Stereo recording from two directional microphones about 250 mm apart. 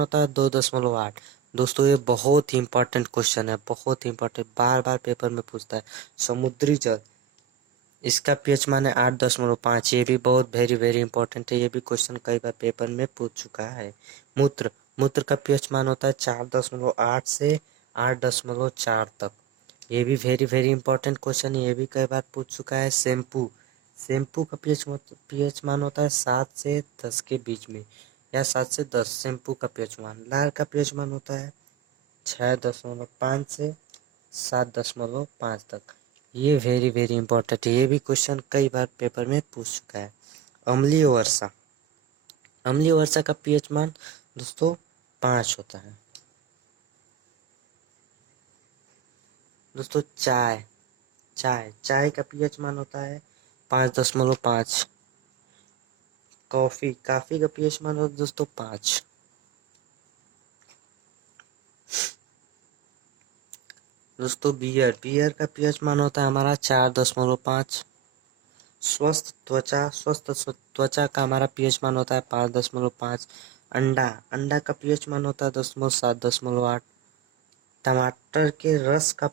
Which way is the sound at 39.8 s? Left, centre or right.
Right.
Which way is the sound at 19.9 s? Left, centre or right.
Right.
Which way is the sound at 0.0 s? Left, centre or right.
Right.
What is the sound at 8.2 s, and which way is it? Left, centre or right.
Speech, right.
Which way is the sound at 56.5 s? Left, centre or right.
Right.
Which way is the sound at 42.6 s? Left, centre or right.
Right.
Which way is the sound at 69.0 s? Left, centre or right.
Right.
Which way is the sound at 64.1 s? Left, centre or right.
Right.